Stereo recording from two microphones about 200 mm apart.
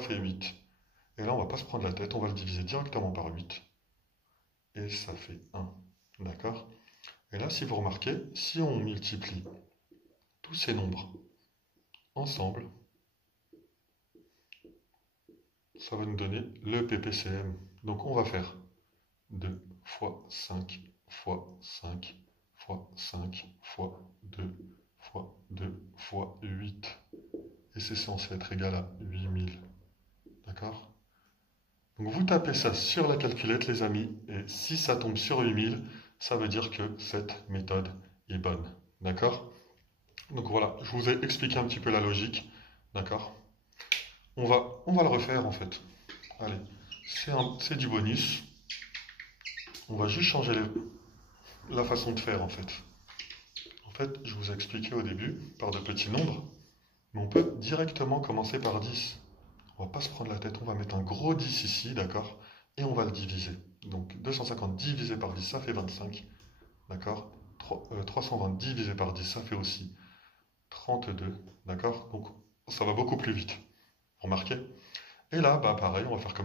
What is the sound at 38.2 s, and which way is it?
A man's voice, 50° left (ahead or behind).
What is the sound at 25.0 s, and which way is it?
Speech, 50° left (ahead or behind).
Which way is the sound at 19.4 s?
50° left (ahead or behind).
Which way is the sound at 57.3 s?
50° left (ahead or behind).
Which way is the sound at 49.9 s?
50° left (ahead or behind).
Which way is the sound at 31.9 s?
50° left (ahead or behind).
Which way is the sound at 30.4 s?
50° left (ahead or behind).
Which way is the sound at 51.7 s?
50° left (ahead or behind).